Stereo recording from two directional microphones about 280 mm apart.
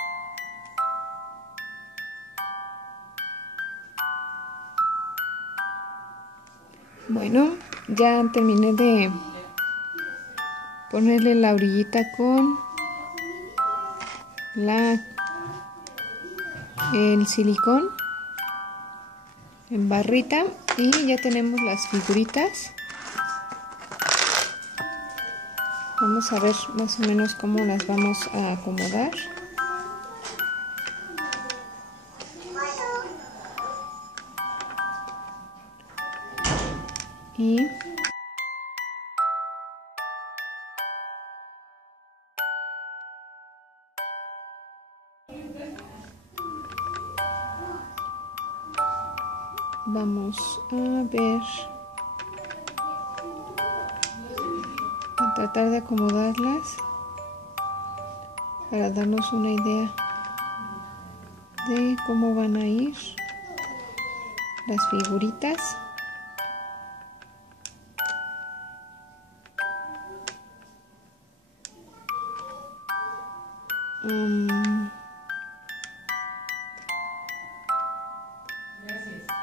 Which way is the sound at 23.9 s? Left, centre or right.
Centre.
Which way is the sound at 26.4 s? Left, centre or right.
Left.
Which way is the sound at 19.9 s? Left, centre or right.
Left.